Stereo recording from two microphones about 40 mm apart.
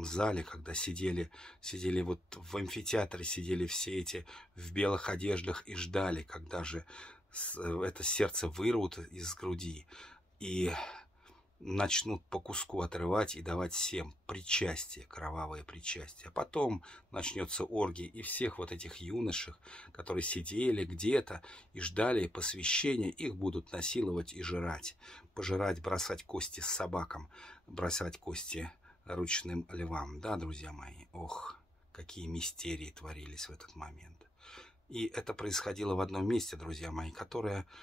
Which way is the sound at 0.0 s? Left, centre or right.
Centre.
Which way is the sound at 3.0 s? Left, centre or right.
Left.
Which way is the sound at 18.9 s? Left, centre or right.
Centre.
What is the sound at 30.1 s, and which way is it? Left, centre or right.
Speech, centre.